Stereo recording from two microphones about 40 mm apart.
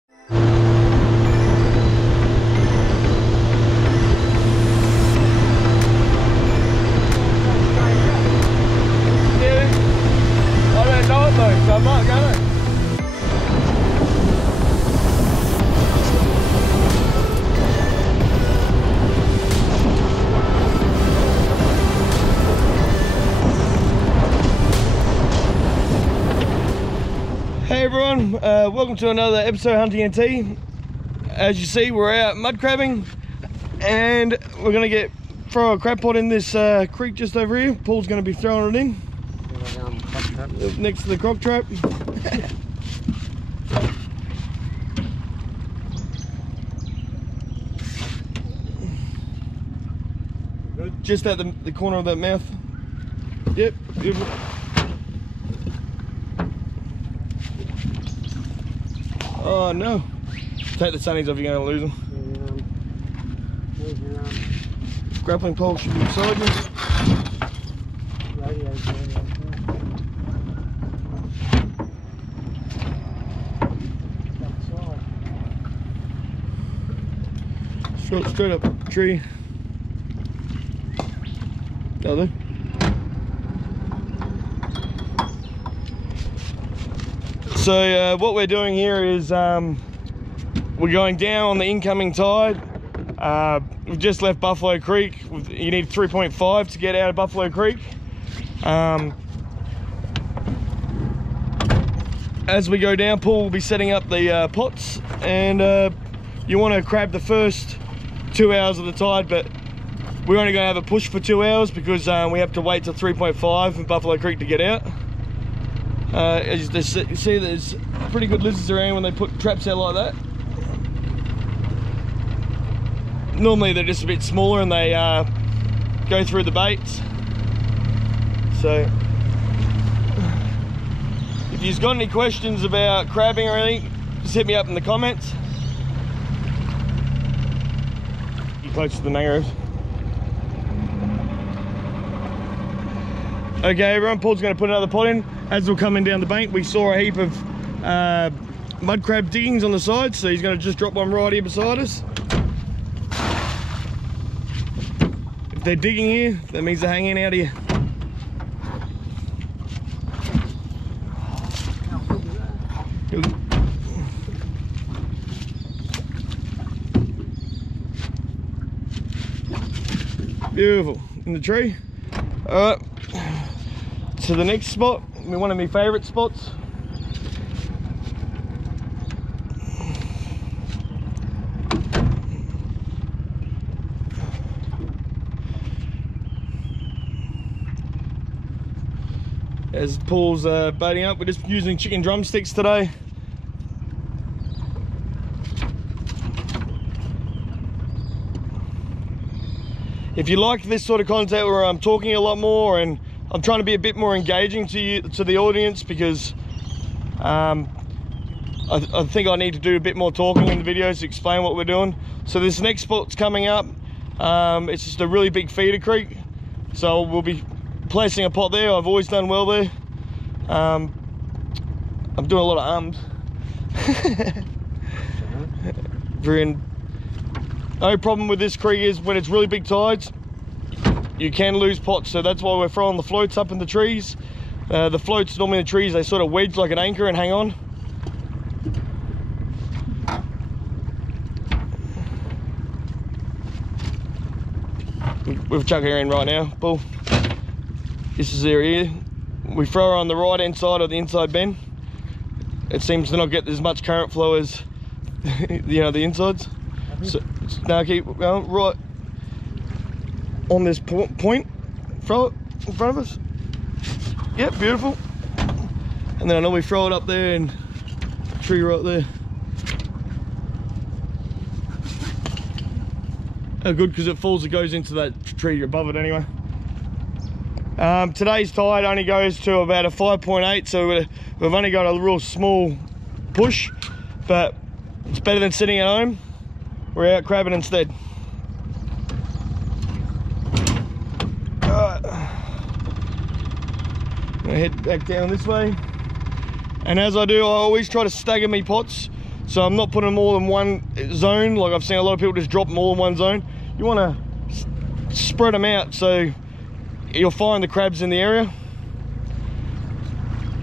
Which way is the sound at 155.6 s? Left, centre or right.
Left.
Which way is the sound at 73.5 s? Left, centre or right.
Left.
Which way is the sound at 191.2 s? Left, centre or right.
Left.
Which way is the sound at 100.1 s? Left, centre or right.
Centre.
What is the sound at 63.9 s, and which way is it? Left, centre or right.
Vehicle, left.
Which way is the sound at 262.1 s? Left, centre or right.
Centre.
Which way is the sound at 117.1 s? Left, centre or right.
Left.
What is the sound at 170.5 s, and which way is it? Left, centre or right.
Speech, left.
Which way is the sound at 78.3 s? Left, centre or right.
Left.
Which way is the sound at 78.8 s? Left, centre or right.
Left.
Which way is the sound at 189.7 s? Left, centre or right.
Left.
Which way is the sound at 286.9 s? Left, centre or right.
Left.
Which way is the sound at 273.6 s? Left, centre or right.
Left.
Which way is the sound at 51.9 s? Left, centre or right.
Left.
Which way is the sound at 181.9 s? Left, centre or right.
Left.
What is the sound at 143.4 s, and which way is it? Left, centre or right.
Speech, centre.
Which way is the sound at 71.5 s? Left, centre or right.
Centre.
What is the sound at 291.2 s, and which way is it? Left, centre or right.
Vehicle, left.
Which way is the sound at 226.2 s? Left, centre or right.
Left.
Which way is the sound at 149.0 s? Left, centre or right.
Left.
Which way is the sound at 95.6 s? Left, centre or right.
Centre.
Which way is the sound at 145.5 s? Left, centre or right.
Centre.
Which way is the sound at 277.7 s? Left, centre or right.
Centre.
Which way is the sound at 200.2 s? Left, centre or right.
Centre.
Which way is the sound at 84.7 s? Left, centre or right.
Left.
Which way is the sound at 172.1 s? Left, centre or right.
Centre.